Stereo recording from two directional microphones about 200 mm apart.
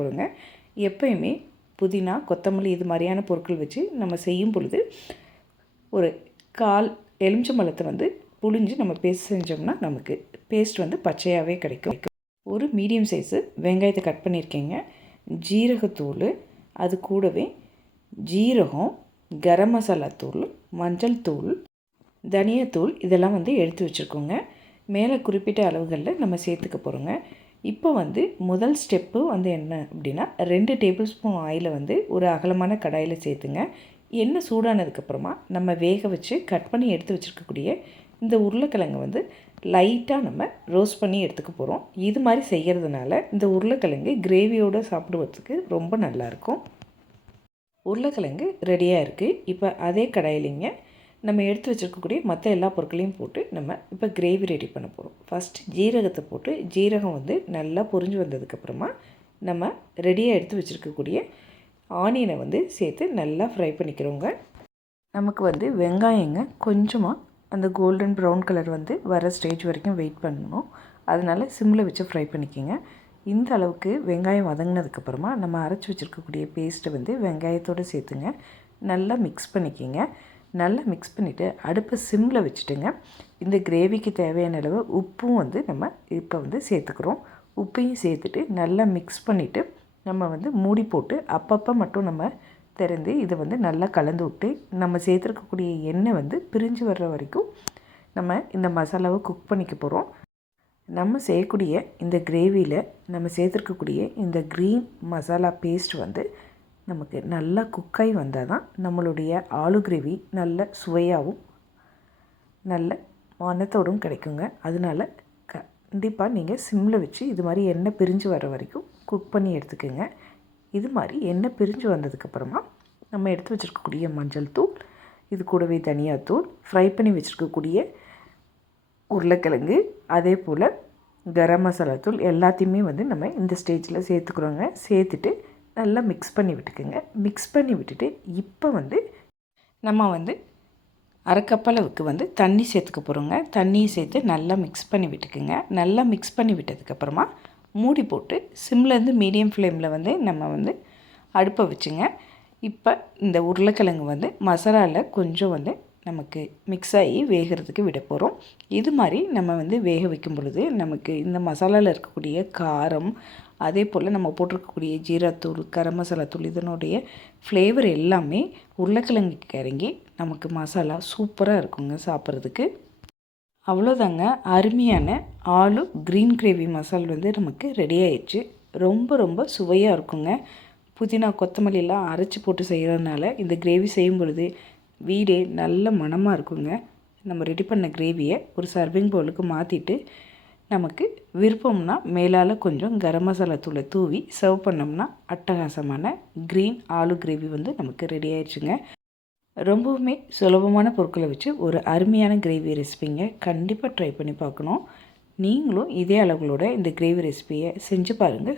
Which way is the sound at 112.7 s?
10° left (ahead or behind).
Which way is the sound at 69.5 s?
5° left (ahead or behind).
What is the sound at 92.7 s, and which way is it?
A woman's voice, 5° left (ahead or behind).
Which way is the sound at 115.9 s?
10° left (ahead or behind).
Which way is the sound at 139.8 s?
5° left (ahead or behind).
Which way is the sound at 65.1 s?
5° left (ahead or behind).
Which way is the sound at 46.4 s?
15° left (ahead or behind).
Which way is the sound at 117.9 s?
10° left (ahead or behind).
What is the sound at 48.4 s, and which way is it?
Speech, 5° left (ahead or behind).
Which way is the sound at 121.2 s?
10° left (ahead or behind).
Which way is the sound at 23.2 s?
Centre (ahead or behind).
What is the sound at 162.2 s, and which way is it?
Speech, 5° left (ahead or behind).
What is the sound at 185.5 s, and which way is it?
Speech, 10° left (ahead or behind).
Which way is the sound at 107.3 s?
10° left (ahead or behind).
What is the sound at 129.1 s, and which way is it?
Speech, 15° left (ahead or behind).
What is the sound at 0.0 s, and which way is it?
A woman's voice, 5° left (ahead or behind).